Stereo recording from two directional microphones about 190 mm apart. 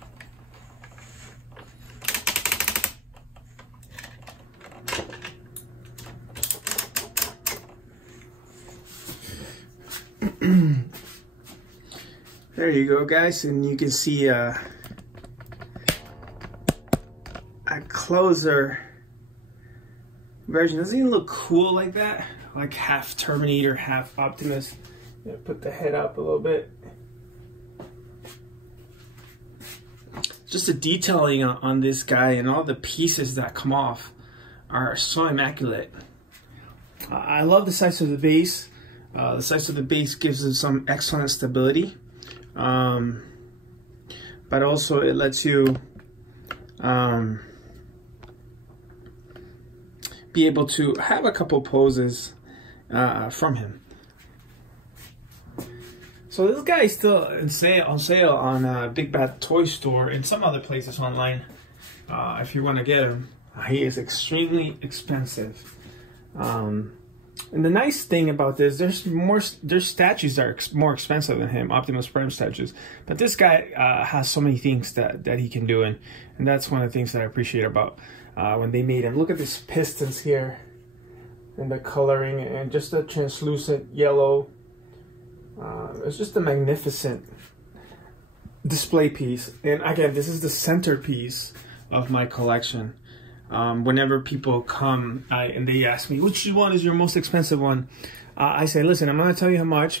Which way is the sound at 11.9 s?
20° right (ahead or behind).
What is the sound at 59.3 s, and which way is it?
Speech, 30° left (ahead or behind).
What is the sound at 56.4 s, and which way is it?
Speech, 50° right (ahead or behind).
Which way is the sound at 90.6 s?
55° right (ahead or behind).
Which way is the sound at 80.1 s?
30° right (ahead or behind).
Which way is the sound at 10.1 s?
55° right (ahead or behind).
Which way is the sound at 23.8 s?
50° right (ahead or behind).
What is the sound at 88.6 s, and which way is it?
Speech, 50° right (ahead or behind).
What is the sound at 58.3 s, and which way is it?
Speech, 10° right (ahead or behind).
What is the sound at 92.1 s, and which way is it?
Speech, 30° right (ahead or behind).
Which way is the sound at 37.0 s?
55° right (ahead or behind).